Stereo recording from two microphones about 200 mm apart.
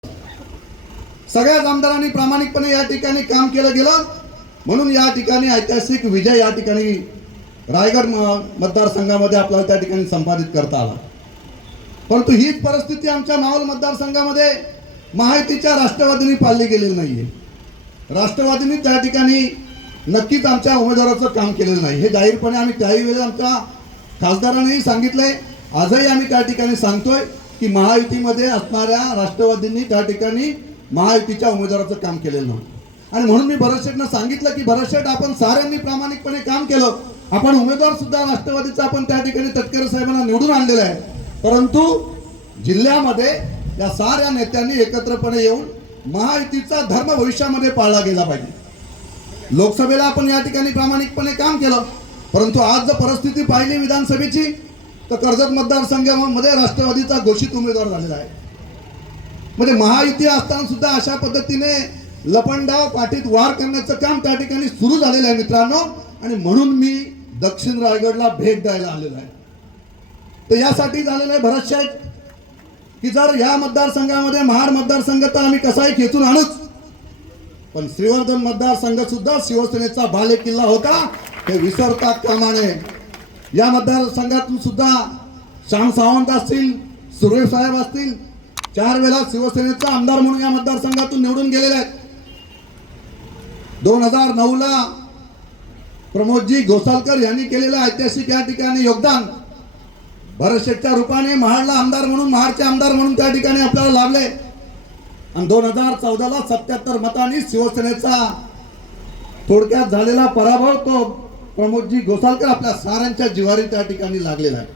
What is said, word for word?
सगळ्याच आमदारांनी प्रामाणिकपणे या ठिकाणी काम केलं गेलं म्हणून या ठिकाणी ऐतिहासिक विजय या ठिकाणी रायगड मतदारसंघामध्ये आपल्याला त्या ठिकाणी संपादित करता आला. परंतु हीच परिस्थिती आमच्या मावळ मतदारसंघामध्ये महायुतीच्या राष्ट्रवादीने पाळली गेलेली नाहीये. राष्ट्रवादीने त्या ठिकाणी नक्कीच आमच्या उमेदवाराचं काम केलेलं नाही. हे जाहीरपणे आम्ही त्याही वेळेला आमच्या खासदारांनीही सांगितलंय, आजही आम्ही त्या ठिकाणी सांगतोय की महायुतीमध्ये असणाऱ्या राष्ट्रवादींनी त्या ठिकाणी महायुतीच्या उमेदवाराचं काम केलेलं नव्हतं. आणि म्हणून मी भरत शेठनं सांगितलं की भरत शेठ आपण साऱ्यांनी प्रामाणिकपणे काम केलं, आपण उमेदवार सुद्धा राष्ट्रवादीचा आपण त्या ठिकाणी तटकरे साहेबांना निवडून आणलेला आहे. परंतु जिल्ह्यामध्ये या साऱ्या नेत्यांनी एकत्रपणे येऊन महायुतीचा धर्म भविष्यामध्ये पाळला गेला पाहिजे. लोकसभेला आपण या ठिकाणी प्रामाणिकपणे काम केलं, परंतु आज जर परिस्थिती पाहिली विधानसभेची तर कर्जत मतदारसंघामध्ये राष्ट्रवादीचा घोषित उमेदवार झालेला आहे. म्हणजे महायुती असताना सुद्धा अशा पद्धतीने लपंडाव पाठीत वार करण्याचं काम त्या ठिकाणी सुरू झालेलं आहे मित्रांनो. आणि म्हणून मी दक्षिण रायगडला भेट द्यायला आलेलो आहे. तर यासाठी झालेलं आहे भरत शेठ की जर या मतदारसंघामध्ये महाड मतदारसंघ तर आम्ही कसाही खेचून आणूच, पण श्रीवर्धन मतदारसंघ सुद्धा शिवसेनेचा बाले किल्ला होता हे विसरता कामा नये. या मतदारसंघातून सुद्धा श्याम सावंत असतील, सुरेश साहेब असतील, चार वेळा शिवसेनेचा आमदार म्हणून या मतदारसंघातून निवडून गेलेले आहेत. दोन हजार नऊ ला प्रमोदजी घोसालकर यांनी केलेलं ऐतिहासिक या ठिकाणी योगदान भरत शेठच्या रूपाने महाडला आमदार म्हणून महाडचे आमदार म्हणून त्या ठिकाणी आपल्याला लाभले. आणि दोन हजार चौदा ला सत्याहत्तर मतांनी शिवसेनेचा थोडक्यात झालेला पराभव तो प्रमोदजी घोसालकर आपल्या साऱ्यांच्या जिव्हारी त्या ठिकाणी लागलेला आहे.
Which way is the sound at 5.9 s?
35° left (ahead or behind).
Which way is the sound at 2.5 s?
35° left (ahead or behind).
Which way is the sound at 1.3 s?
70° left (ahead or behind).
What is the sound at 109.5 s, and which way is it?
Speech, 65° left (ahead or behind).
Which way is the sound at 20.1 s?
35° left (ahead or behind).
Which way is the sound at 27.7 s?
30° left (ahead or behind).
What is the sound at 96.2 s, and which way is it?
A man's voice, 35° left (ahead or behind).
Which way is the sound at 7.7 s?
35° left (ahead or behind).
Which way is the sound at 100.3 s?
75° left (ahead or behind).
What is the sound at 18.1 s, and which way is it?
A man's voice, 35° left (ahead or behind).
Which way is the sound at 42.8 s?
30° left (ahead or behind).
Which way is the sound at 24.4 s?
35° left (ahead or behind).